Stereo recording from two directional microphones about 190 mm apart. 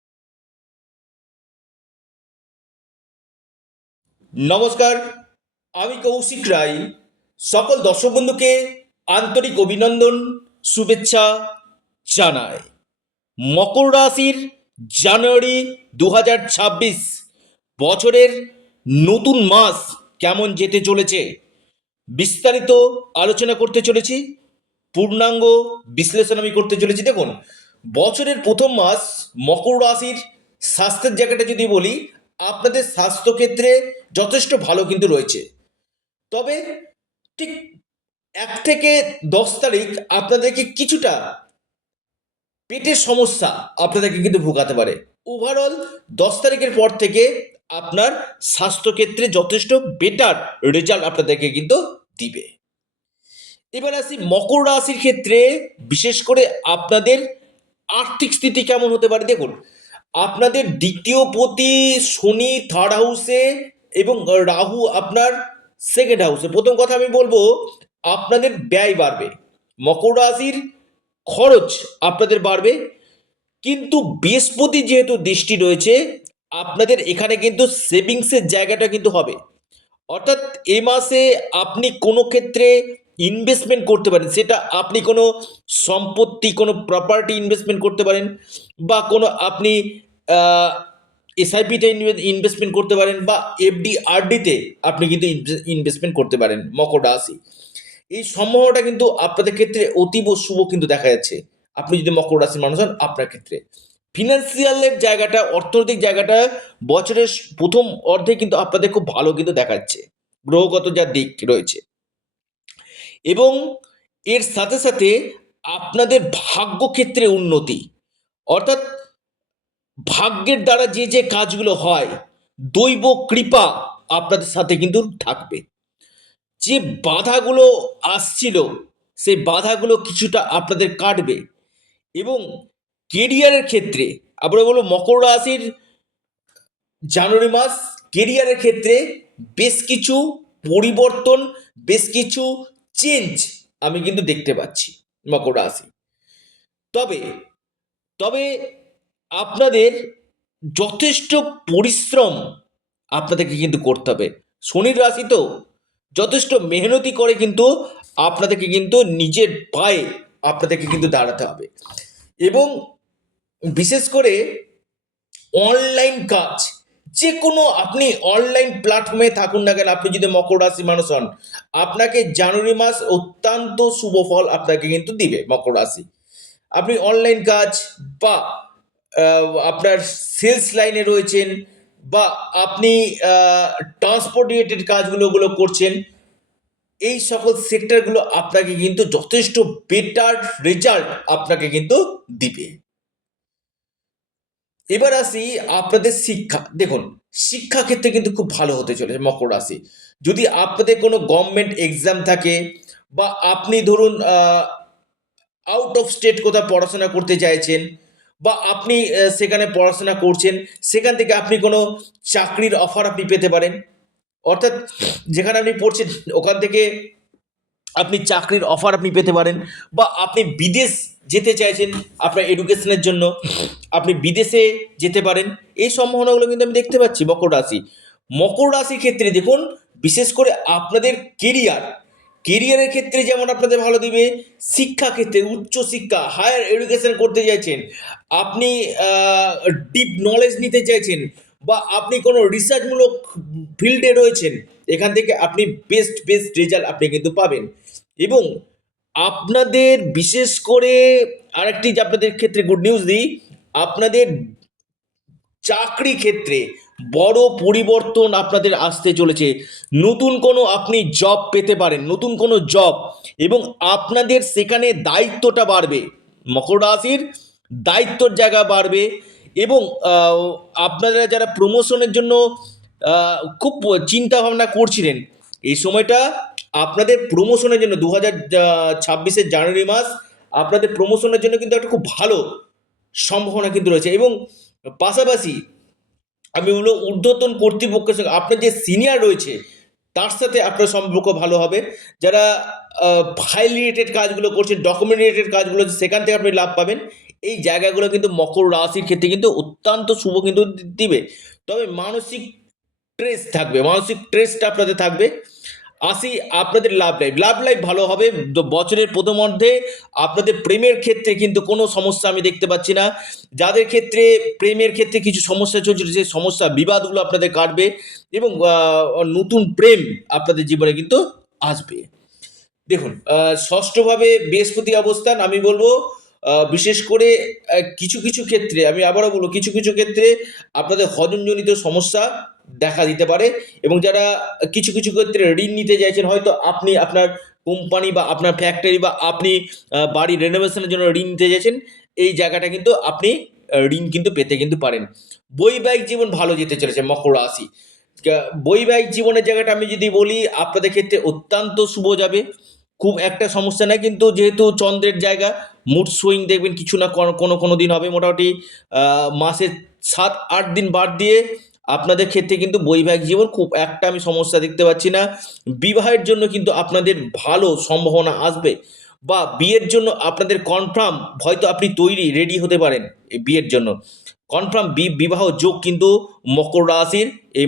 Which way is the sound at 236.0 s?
45° left (ahead or behind).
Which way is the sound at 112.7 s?
30° left (ahead or behind).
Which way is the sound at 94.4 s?
40° left (ahead or behind).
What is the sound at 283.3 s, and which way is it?
A man's voice, 40° left (ahead or behind).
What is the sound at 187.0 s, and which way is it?
Speech, 45° left (ahead or behind).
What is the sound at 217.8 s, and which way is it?
Speech, 30° left (ahead or behind).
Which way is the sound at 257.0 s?
40° left (ahead or behind).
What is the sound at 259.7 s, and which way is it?
A man's voice, 30° left (ahead or behind).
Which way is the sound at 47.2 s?
40° left (ahead or behind).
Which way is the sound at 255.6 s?
40° left (ahead or behind).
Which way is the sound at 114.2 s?
30° left (ahead or behind).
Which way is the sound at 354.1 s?
30° left (ahead or behind).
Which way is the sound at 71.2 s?
35° left (ahead or behind).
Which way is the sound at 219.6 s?
5° right (ahead or behind).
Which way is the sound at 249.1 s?
35° left (ahead or behind).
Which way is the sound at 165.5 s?
45° left (ahead or behind).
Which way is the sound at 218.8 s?
5° right (ahead or behind).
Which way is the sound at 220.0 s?
25° left (ahead or behind).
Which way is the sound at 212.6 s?
45° left (ahead or behind).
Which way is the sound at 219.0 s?
20° right (ahead or behind).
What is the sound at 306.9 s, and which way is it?
A man's voice, 35° left (ahead or behind).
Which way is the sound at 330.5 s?
45° left (ahead or behind).